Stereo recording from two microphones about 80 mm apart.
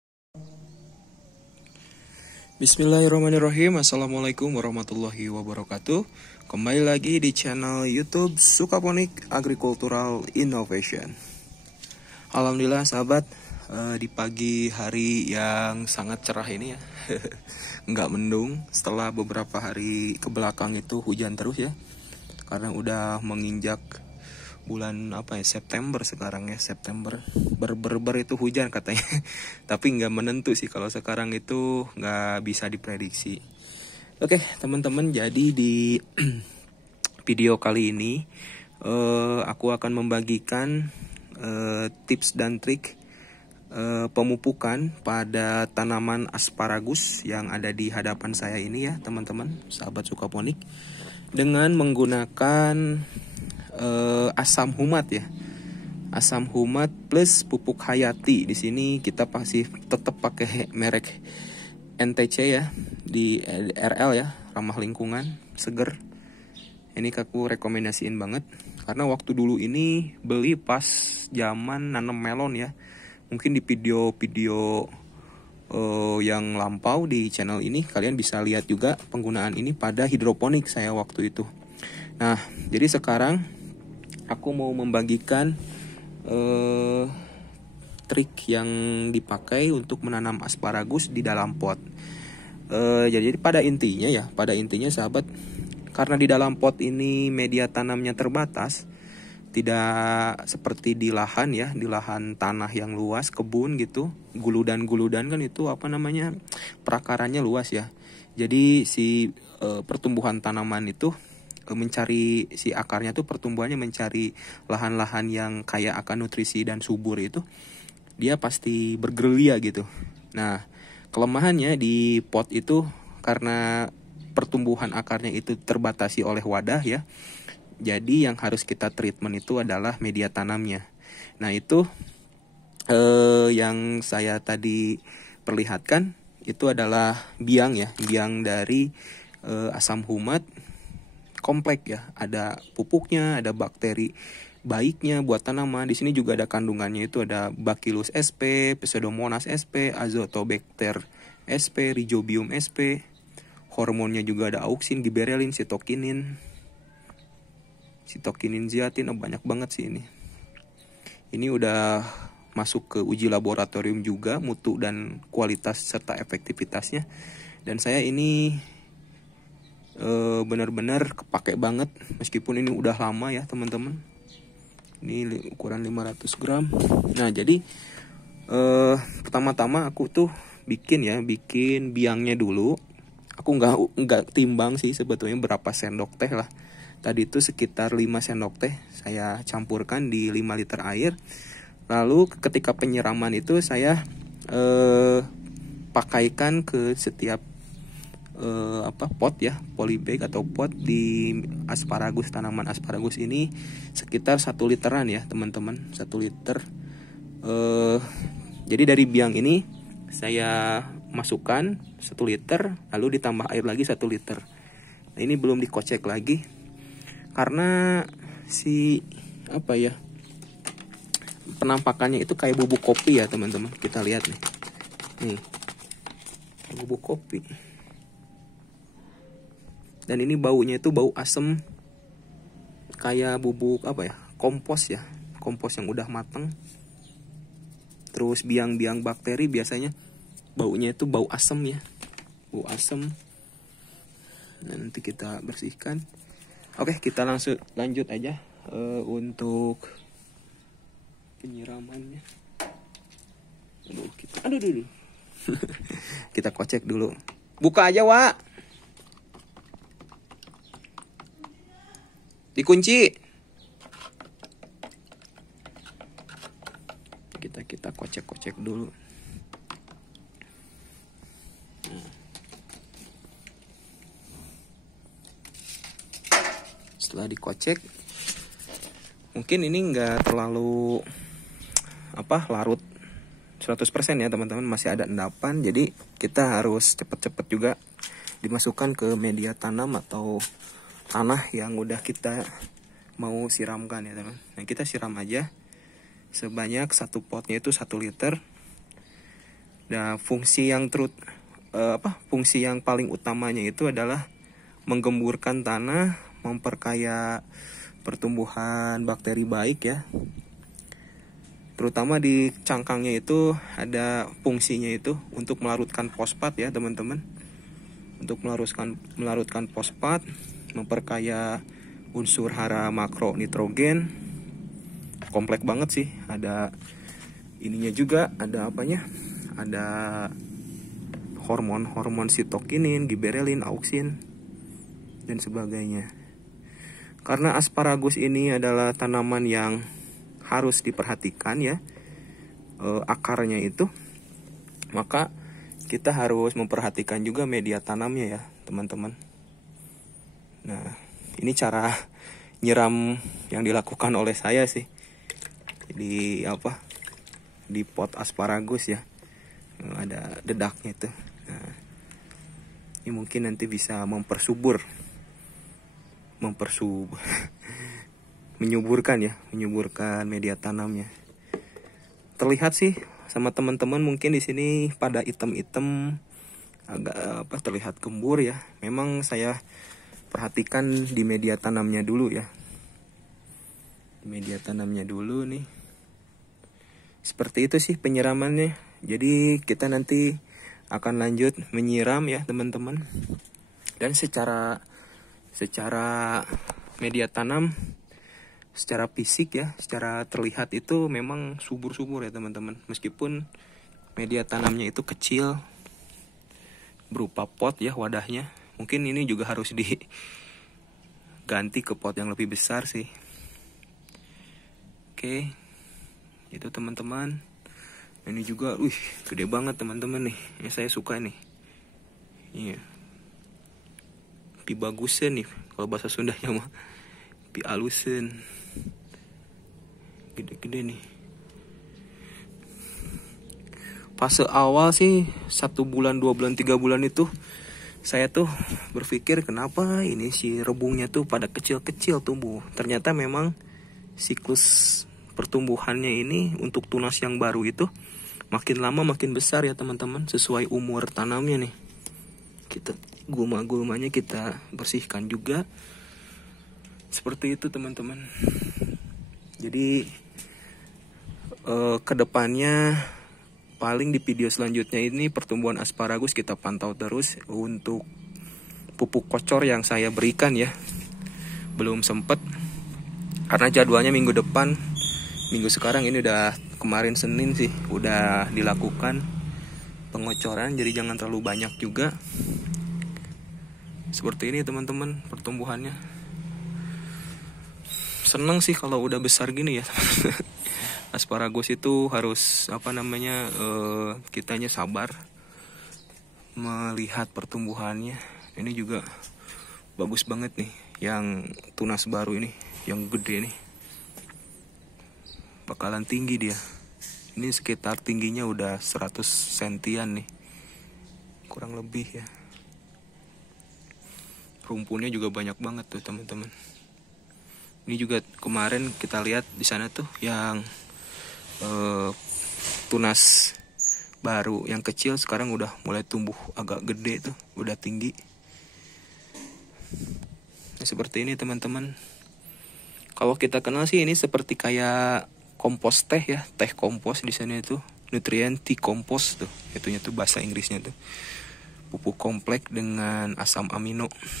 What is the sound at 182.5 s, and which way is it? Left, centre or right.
Speech, left.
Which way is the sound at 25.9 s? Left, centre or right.
Left.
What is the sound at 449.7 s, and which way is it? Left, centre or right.
Speech, left.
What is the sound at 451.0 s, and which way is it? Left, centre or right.
Speech, left.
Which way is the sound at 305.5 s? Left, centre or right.
Centre.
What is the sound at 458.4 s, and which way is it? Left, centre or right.
Speech, left.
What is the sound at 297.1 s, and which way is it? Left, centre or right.
Speech, centre.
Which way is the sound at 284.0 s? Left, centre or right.
Right.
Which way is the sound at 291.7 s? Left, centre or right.
Centre.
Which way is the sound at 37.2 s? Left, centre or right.
Centre.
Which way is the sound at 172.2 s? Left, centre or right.
Left.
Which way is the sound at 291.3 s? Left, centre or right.
Right.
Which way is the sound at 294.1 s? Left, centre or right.
Centre.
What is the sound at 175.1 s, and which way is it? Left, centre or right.
Speech, left.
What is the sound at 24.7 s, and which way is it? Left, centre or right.
Speech, centre.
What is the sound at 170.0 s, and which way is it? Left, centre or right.
Speech, left.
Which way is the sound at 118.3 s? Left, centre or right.
Left.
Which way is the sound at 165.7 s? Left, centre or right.
Left.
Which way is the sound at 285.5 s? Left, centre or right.
Right.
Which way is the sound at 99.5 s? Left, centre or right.
Left.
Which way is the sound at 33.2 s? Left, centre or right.
Left.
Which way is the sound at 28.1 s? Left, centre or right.
Left.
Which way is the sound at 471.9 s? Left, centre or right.
Centre.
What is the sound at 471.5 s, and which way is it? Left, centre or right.
Vehicle, left.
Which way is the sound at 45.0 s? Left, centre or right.
Left.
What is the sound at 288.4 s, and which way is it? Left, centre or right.
Speech, right.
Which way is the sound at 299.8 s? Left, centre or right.
Centre.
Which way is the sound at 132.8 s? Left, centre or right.
Left.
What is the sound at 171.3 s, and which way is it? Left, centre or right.
Speech, left.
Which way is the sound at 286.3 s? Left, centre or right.
Right.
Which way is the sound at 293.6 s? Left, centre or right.
Right.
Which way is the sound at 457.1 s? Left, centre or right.
Left.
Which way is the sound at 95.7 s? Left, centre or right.
Left.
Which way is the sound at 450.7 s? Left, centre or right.
Left.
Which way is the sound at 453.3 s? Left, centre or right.
Left.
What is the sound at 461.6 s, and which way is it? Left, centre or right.
Speech, left.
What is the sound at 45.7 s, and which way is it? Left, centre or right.
Speech, left.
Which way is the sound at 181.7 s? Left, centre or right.
Centre.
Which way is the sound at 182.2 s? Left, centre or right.
Left.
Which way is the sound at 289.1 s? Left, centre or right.
Right.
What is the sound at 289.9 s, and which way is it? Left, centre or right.
Speech, right.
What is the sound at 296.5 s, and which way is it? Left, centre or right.
Speech, centre.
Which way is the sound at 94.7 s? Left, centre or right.
Left.